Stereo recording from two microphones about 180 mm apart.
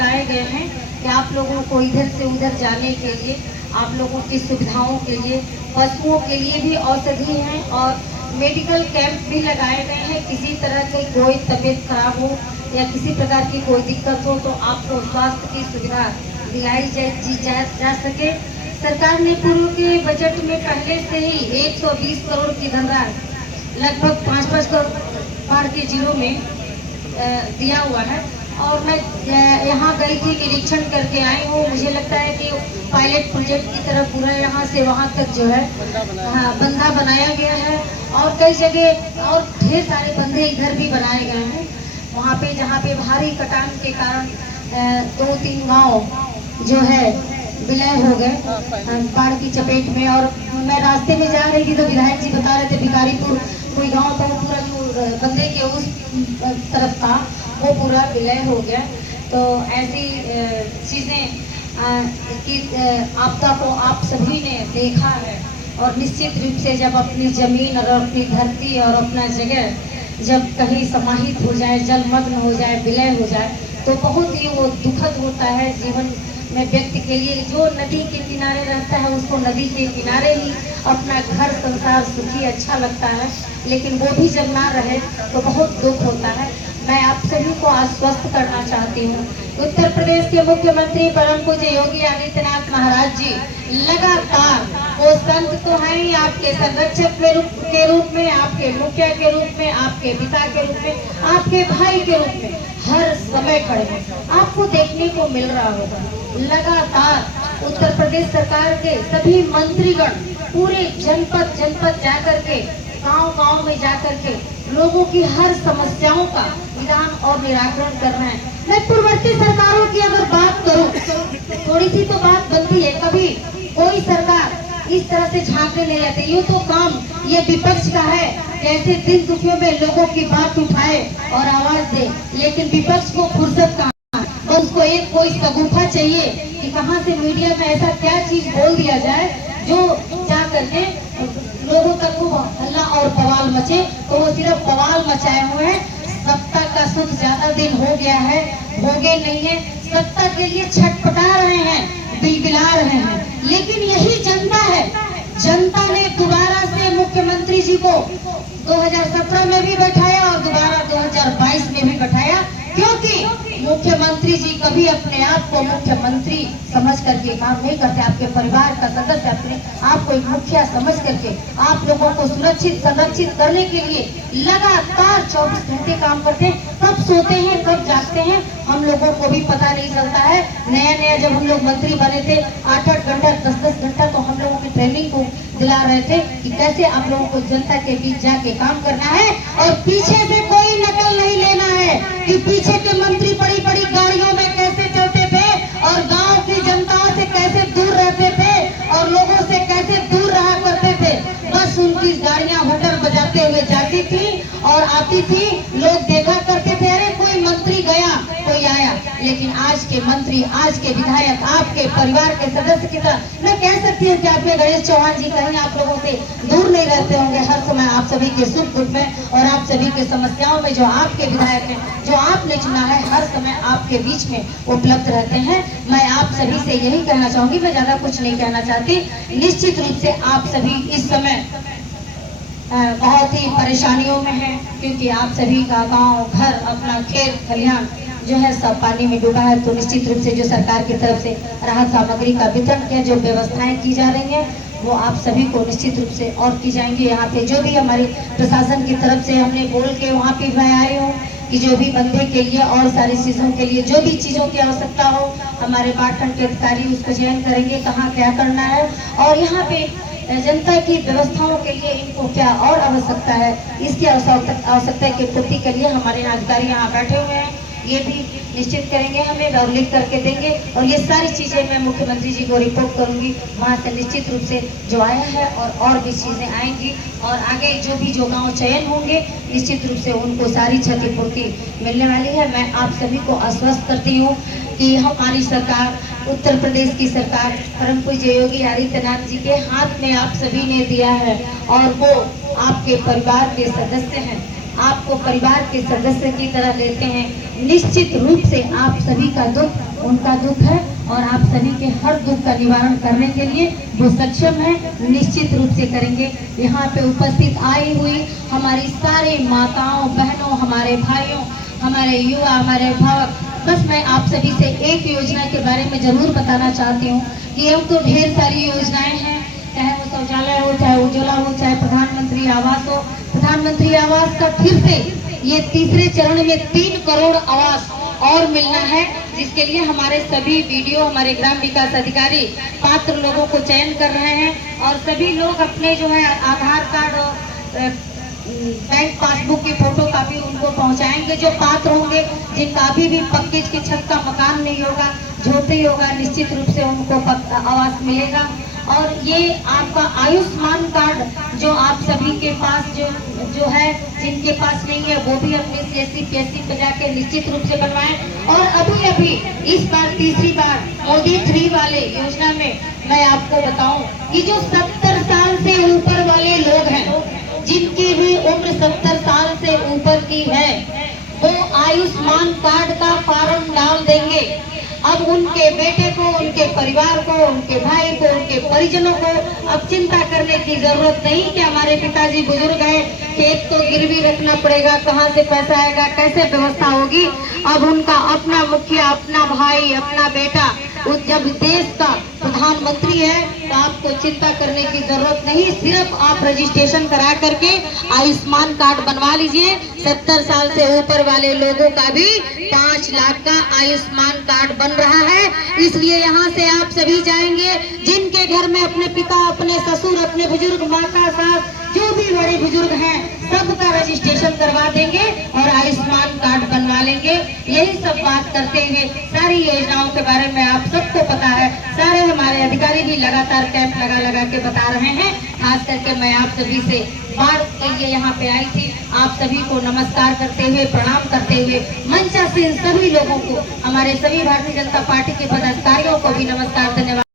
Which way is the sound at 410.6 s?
45° left (ahead or behind).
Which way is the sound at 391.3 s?
15° left (ahead or behind).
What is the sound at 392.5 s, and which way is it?
A woman's voice, 30° left (ahead or behind).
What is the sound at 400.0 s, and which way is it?
A woman's voice, 30° right (ahead or behind).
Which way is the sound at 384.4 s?
45° left (ahead or behind).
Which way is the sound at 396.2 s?
55° left (ahead or behind).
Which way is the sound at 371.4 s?
35° left (ahead or behind).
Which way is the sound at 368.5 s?
40° left (ahead or behind).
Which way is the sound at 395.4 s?
15° left (ahead or behind).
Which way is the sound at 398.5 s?
15° left (ahead or behind).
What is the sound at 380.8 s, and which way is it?
A woman's voice, 65° left (ahead or behind).